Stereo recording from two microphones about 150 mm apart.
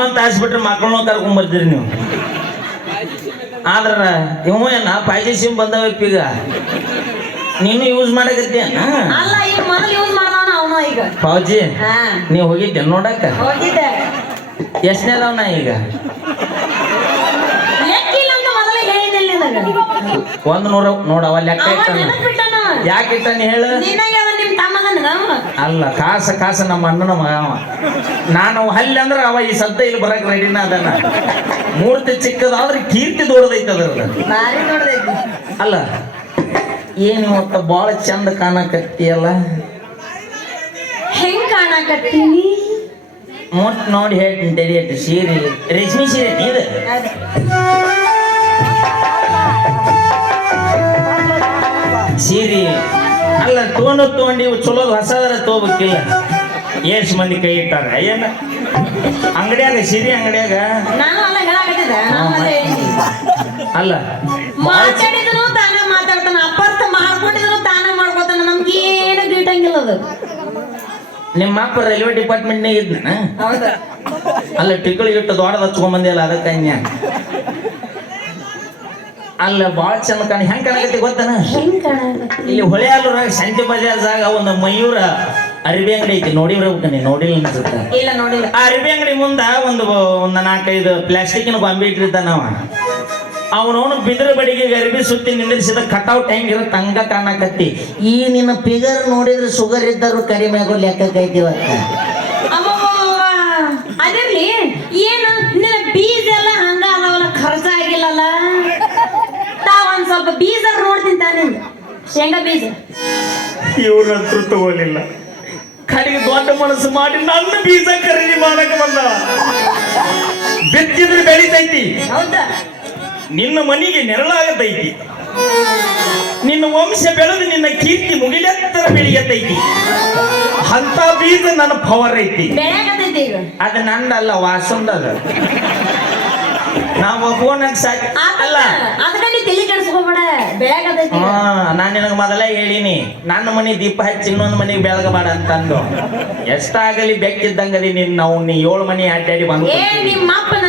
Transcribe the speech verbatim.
ತಾಸು ಬಿಟ್ರೆ ಮಕ್ಕಳನ್ನ ಕರ್ಕೊಂಡ್ ಬರ್ತೀರಿ ನೀವು. ಆದ್ರ ಇವ ಏನ ಪಾಯ್ಜಿ ಸಿಮ್ ಬಂದವ ಈಗ ನೀನು ಯೂಸ್ ಮಾಡಕತ್ತಿ. ಪಾವ್ಜಿ ನೀ ಹೋಗಿದ್ದೆ ನೋಡಕ್ಕ? ಎಷ್ಟನೇದವ್ ನಾ ಈಗ? ಒಂದ್ ನೂರ ನೋಡವ ಲೆಕ್ಕ ಯಾಕೆ ಇಟ್ಟಾನಿ ಹೇಳು? ಅಲ್ಲ ಕಾಸ ಕಾಸ ನಮ್ಮ ಅಣ್ಣನ ಮಗ ಅವ. ನಾನು ಅಲ್ಲಿ ಅಂದ್ರ ಅವ ಈ ಸದ್ದ ಇಲ್ಲಿ ಬರಕ್ ರೆಡಿನ ಅದನ್ನ. ಮೂರ್ತಿ ಚಿಕ್ಕದಾದ್ರೆ ಕೀರ್ತಿ ದೊಡ್ಡದೈತೆ ಅದ್ರದ. ಅಲ್ಲ ಏನು ಮತ್ತ ಬಾಳ ಚಂದ ಕಾಣಕತ್ತೀಯಲ್ಲ. ಹೆಂಗ್ ಕಾಣಕತ್ತೀನಿ? ಮುಟ್ ನೋಡಿ ಹೇಳ್ತೀನಿ ತಡಿಯಟ್ಟು. ಸೀರೆ ರೇಷ್ಮೆ ಸೀರೆ ಇದು. ಸೀರೆ ಅಲ್ಲ ತೊಗೊಂಡು ತೊಗೊಂಡು ಚಲೋದು ಹೊಸದರ ತಗೋಬೇಕಿಲ್ಲ. ಎಷ್ಟು ಮಂದಿ ಕೈ ಇಟ್ಟಾರ ಏನ ಅಂಗಡಿಯಾಗ ಸೀರೆ ಅಂಗಡಿಯಾಗ? ಅಲ್ಲ ಮಾತಾಡಿದ್ರು ತಾನ ಮಾತಾಡ್ತಾನ, ಅಪ್ಪರ್ಥ ಮಾಡ್ಕೊಂಡಿದ್ರು ತಾನ ಮಾಡ್ಕೋತಾನ. ನಮ್ಗೆ ಏನು ಗಿಟ್ಟಂಗಿಲ್ಲ ಅದು. ನಿಮ್ಮ ಅಪ್ಪ ರೈಲ್ವೆ ಡಿಪಾರ್ಟ್ಮೆಂಟ್ನಾಗ ಇದ್ನ? ಅಲ್ಲ ಟಿಕ್ಕಳಿಗೆ ಇಟ್ಟು ದೊಡ್ಡದ ಹಚ್ಕೊಂಡ್ ಬಂದಿಲ್ಲ ಅದಕ್ಕೆ ಅನ್ಯ. ಅಲ್ಲ ಬಾಳ ಚಂದ ಕಾಣ. ಹೆಂಗ್ ಕಾಣಕತ್ತಿ ಗೊತ್ತನ? ಇಲ್ಲಿ ಹೊಳೆಯಾಲೂರಾಗ ಸಂತೆ ಬಜಾರ್ ಜಾಗ ಒಂದು ಮಯೂರ ಅರಿವಿ ಅಂಗಡಿ ಐತಿ. ನೋಡಿರ್ಬೇಕು ನೀ? ನೋಡಿಲ್ಲ ಅನ್ಸುತ್ತ. ಆ ಅರಿವಿ ಅಂಗಡಿ ಮುಂದ ಒಂದು ಒಂದ್ ನಾಲ್ಕೈದು ಪ್ಲಾಸ್ಟಿಕ್ನ ಗೊಂಬೆ ಇಟ್ಟಿರ್ತಾನ ಅವ. ಅವನವನು ಬಿದ್ರ ಬಡಿಗೆ ಅರಿವಿ ಸುತ್ತಿ ನಿಂದಿರಿಸಿದ ಕಟ್ಔಟ್ ಹೆಂಗಿರುತ್ತೆ ಹಂಗ ಕಾಣಕತ್ತಿ. ಈ ನಿನ್ನ ಫಿಗರ್ ನೋಡಿದ್ರೆ ಶುಗರ್ ಇದ್ದರು ಕಡಿಮೆ ಆಗೋ ಲೆಕ್ಕ ಕೈತಿವತ್ತ. ಅದಿರ್ಲಿ, ಏನ ನಿನ್ನ ಬೀಜ ಎಲ್ಲ ಹಂಗ ಅದಾವಲ್ಲ, ಖರ್ಚ ಆಗಿಲ್ಲಲ್ಲ. ಒಂದ್ ಸ್ವಲ್ಪ ಬೀಜ ನೋಡ್ತೀನಿ ತಾನೆ, ಶೇಂಗಾ ಬೀಜ. ಇವ್ರಂತೂ ತಗೋಲಿಲ್ಲ. ಕಡೆಗೆ ದೊಡ್ಡ ಮನಸ್ಸು ಮಾಡಿ ನನ್ನ ಬೀಜ ಖರೀದಿ ಮಾಡಕ್ ಬಂದ. ಬಿತ್ತಿದ್ರೆ ಬೆಳಿತೈತಿ, ಹೌದಾ? ನಿನ್ನ ಮನೆಗೆ ನೆರಳಾಗತೈತಿ. ನಿನ್ನ ವಂಶ ಬೆಳೆದು ನಿನ್ನ ಕೀರ್ತಿ ಮುಗಿಲೆತ್ತರ ಬೆಳೆಯತೈತಿ. ಅಂತ ಬೀಜ ನನ್ನ ಪವರ್ ಐತಿ. ಅದ ನಂದಲ್ಲ, ವಾಸಂದದ. ನಾವು ಒಪ್ಕೊಂಡಂಗ ಸಾಕು. ಅಲ್ಲ ನಾನ್ ನಿನಗ ಮೊದಲೇ ಹೇಳಿನಿ, ನನ್ನ ಮನೆ ದೀಪ ಹಚ್ಚಿ ಇನ್ನೊಂದು ಮನೆಗೆ ಬೆಳಗಬೇಡ ಅಂತಂದು. ಎಷ್ಟಾಗಲಿ ಬೆಕ್ಕಿದ್ದಂಗದಿ ನಿನ್ ನಾವು ನೀ ಏಳು ಮನೆ ಅಡ್ಡಾಡಿ ಬಂದ.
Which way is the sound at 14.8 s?
25° left (ahead or behind).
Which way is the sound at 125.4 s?
10° left (ahead or behind).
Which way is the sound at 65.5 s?
30° left (ahead or behind).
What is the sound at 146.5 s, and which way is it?
Speech, 25° left (ahead or behind).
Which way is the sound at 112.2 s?
30° left (ahead or behind).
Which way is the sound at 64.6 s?
30° left (ahead or behind).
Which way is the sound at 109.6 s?
25° left (ahead or behind).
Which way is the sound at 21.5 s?
25° left (ahead or behind).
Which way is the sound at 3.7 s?
25° left (ahead or behind).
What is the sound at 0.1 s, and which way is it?
A man's voice, 25° left (ahead or behind).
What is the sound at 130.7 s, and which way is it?
Speech, 25° left (ahead or behind).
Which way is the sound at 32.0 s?
25° left (ahead or behind).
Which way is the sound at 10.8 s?
25° left (ahead or behind).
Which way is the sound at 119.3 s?
5° left (ahead or behind).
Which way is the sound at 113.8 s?
30° left (ahead or behind).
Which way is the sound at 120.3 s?
5° left (ahead or behind).